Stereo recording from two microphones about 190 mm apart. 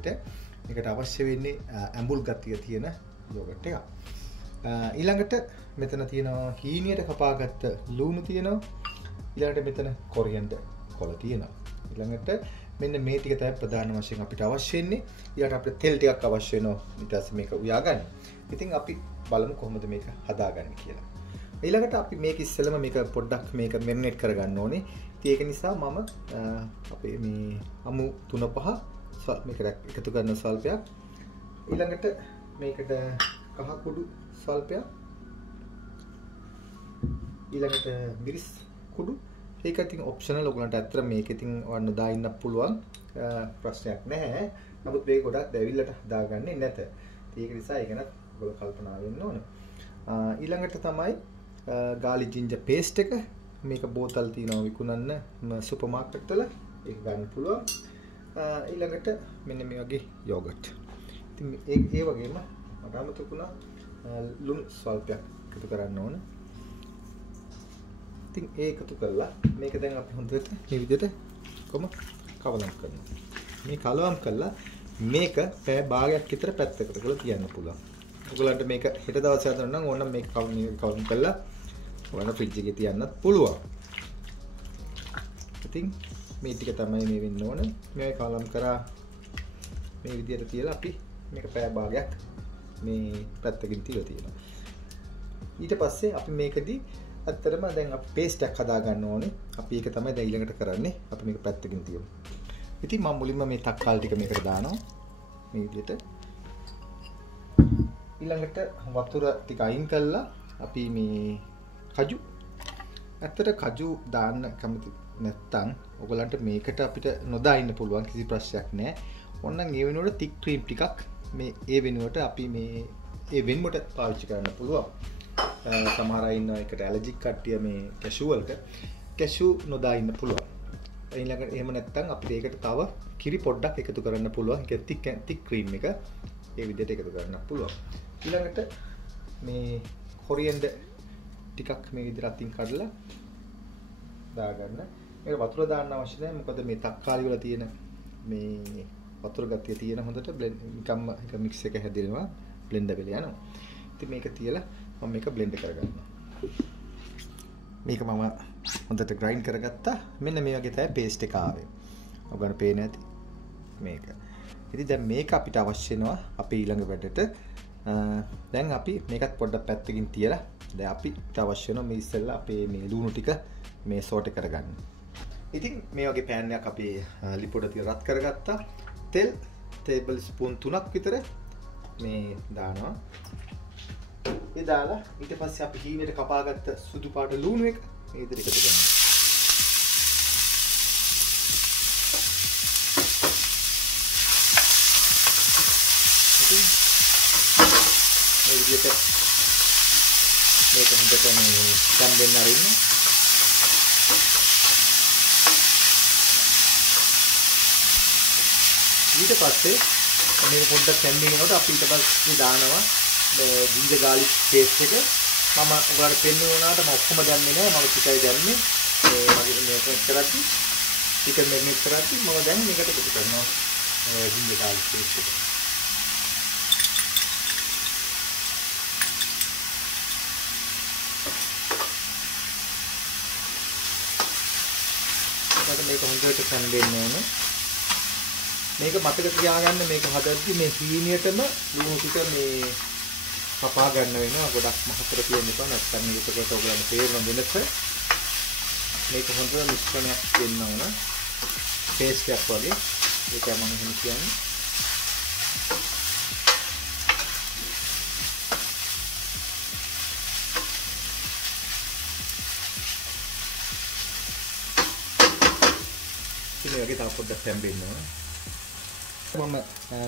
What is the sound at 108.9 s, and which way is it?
Speech, 30° right (ahead or behind).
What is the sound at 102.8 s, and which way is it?
Speech, 35° right (ahead or behind).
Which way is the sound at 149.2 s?
45° right (ahead or behind).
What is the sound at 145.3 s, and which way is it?
Speech, 35° right (ahead or behind).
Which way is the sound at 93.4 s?
35° right (ahead or behind).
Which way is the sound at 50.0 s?
40° right (ahead or behind).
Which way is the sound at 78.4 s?
40° right (ahead or behind).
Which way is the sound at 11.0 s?
35° right (ahead or behind).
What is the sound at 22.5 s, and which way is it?
Speech, 45° right (ahead or behind).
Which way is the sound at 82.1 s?
35° right (ahead or behind).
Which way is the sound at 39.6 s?
45° right (ahead or behind).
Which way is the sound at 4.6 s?
55° right (ahead or behind).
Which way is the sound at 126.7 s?
50° right (ahead or behind).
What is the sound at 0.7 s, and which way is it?
Speech, 50° right (ahead or behind).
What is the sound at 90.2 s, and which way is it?
Speech, 35° right (ahead or behind).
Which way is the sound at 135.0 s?
45° right (ahead or behind).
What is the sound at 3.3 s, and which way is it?
Speech, centre (ahead or behind).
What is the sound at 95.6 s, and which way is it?
Speech, 35° right (ahead or behind).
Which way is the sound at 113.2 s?
45° right (ahead or behind).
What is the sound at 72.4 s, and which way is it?
Speech, 40° right (ahead or behind).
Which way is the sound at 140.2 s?
40° right (ahead or behind).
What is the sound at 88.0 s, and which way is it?
Speech, 40° right (ahead or behind).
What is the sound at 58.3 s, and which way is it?
Speech, 45° right (ahead or behind).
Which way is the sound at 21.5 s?
40° right (ahead or behind).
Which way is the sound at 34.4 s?
50° right (ahead or behind).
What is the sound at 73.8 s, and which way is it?
Speech, 40° right (ahead or behind).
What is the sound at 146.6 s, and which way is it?
Speech, 45° right (ahead or behind).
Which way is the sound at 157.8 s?
40° right (ahead or behind).